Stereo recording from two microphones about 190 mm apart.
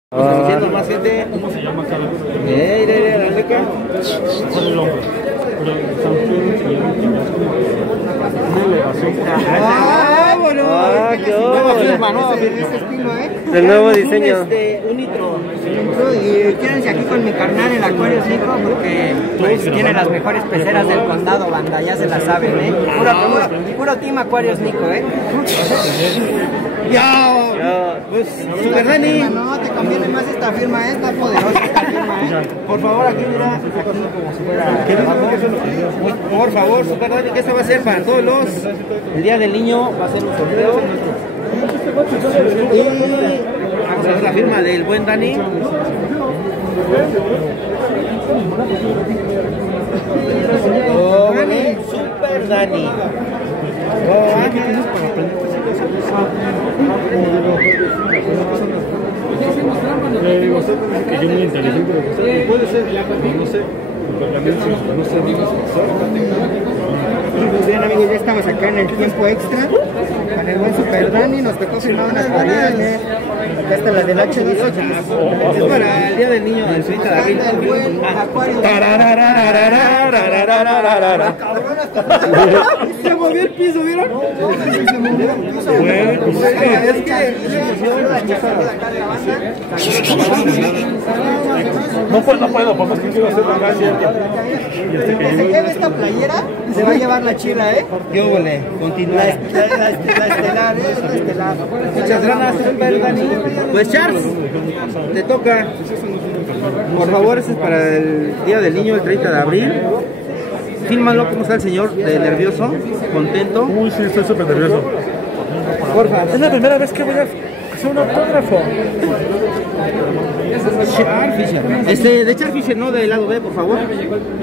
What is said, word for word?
Diciendo más siete. ¿Cómo se llama cada uno? Eh, mira, mira, la rica. Con el hombre. Pero San Pedro se llama una elevación. Ah, bueno. Ah, qué nueva firma, ¿no? De ese estilo, ¿eh? El nuevo diseño. Un nitro. Y quédense aquí con mi carnal, el Acuario cinco, porque pues, tiene las mejores peceras del condado, banda, ya se la saben, ¿eh? Puro, puro, puro team Acuarios Nico, ¿eh? Ya, pues, Super Dani. No, te conviene más esta firma, ¿eh? Está poderosa esta firma, ¿eh? Por favor, aquí mira, aquí como si fuera. Por favor, Super Dani, que esta va a ser para todos los. El día del niño va a ser un sorteo. Y vamos a ver la firma del buen Dani. Oh, Dani, Super Dani. Oh, le digo, usted dice que yo muy inteligente, puede ser, no sé, no sé, muy bien, amigos, ya estamos acá en el tiempo extra con el buen Super Dani, nos tocó firmar unas variables. Acá está la del H dieciocho, es para el día del niño del treinta de abril. El buen Acuario. Se movió el piso, ¿vieron? Se movió el piso. Es que no puedo, no puedo, papá, es que quiero hacer la gracia. El que se lleve esta playera se va a llevar la chila, ¿eh? Yo volé, continúa. La, la, la, la estelar, ¿eh? La estelar. Muchas gracias, Super Dani. Pues Charles, te toca. Por favor, ese es para el día del niño, el treinta de abril. Fírmalo, ¿cómo está el señor? De nervioso, contento. Uy, sí, estoy súper nervioso. Porfa. Es la primera vez que voy a hacer un autógrafo. Char Fisher. Este, de Char Fisher, no del lado B, por favor.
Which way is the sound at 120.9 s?
35° right (ahead or behind).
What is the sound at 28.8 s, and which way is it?
Speech, 60° left (ahead or behind).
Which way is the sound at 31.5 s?
40° left (ahead or behind).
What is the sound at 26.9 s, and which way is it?
Speech, 60° left (ahead or behind).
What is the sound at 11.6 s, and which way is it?
Speech, 30° left (ahead or behind).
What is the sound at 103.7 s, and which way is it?
Speech, 60° left (ahead or behind).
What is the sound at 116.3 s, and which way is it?
Speech, 15° left (ahead or behind).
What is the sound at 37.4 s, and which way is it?
Speech, 55° left (ahead or behind).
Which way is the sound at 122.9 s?
Centre (ahead or behind).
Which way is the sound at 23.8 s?
10° right (ahead or behind).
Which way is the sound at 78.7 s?
55° left (ahead or behind).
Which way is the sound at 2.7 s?
55° left (ahead or behind).